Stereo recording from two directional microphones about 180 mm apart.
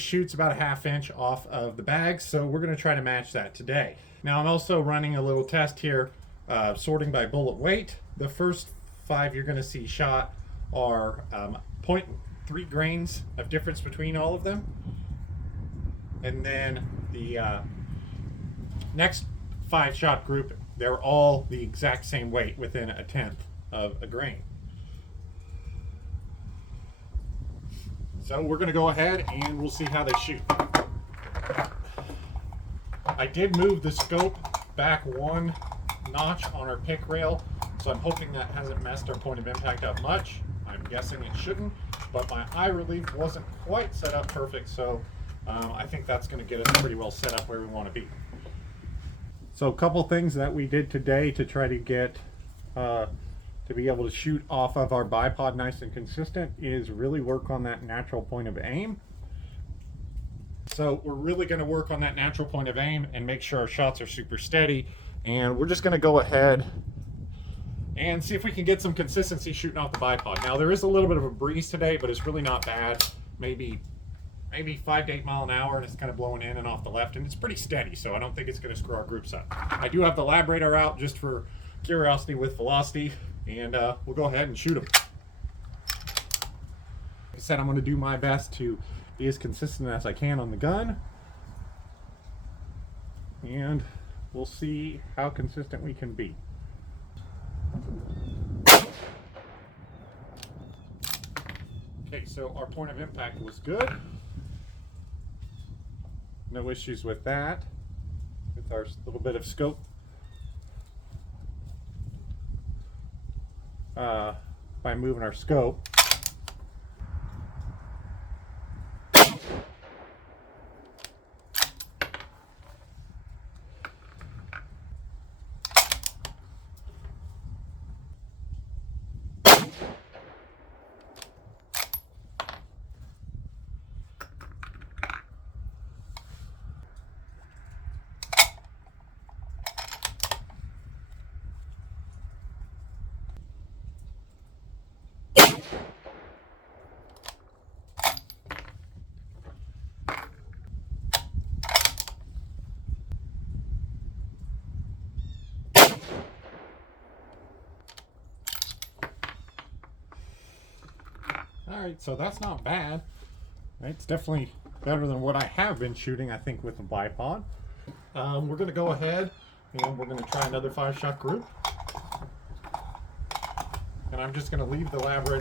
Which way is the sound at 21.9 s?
45° left (ahead or behind).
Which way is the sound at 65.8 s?
20° left (ahead or behind).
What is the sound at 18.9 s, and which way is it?
Speech, 45° left (ahead or behind).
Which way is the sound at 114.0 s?
25° left (ahead or behind).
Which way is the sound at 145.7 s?
75° right (ahead or behind).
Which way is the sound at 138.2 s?
5° left (ahead or behind).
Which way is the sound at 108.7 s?
25° left (ahead or behind).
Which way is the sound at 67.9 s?
40° left (ahead or behind).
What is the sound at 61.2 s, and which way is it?
Speech, 50° left (ahead or behind).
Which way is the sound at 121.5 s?
5° left (ahead or behind).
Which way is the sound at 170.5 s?
35° left (ahead or behind).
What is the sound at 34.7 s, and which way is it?
Speech, 40° left (ahead or behind).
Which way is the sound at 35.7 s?
15° left (ahead or behind).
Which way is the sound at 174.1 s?
35° left (ahead or behind).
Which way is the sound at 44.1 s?
40° left (ahead or behind).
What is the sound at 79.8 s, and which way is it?
Speech, 40° left (ahead or behind).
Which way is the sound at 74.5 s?
55° left (ahead or behind).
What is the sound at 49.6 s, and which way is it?
Speech, 25° left (ahead or behind).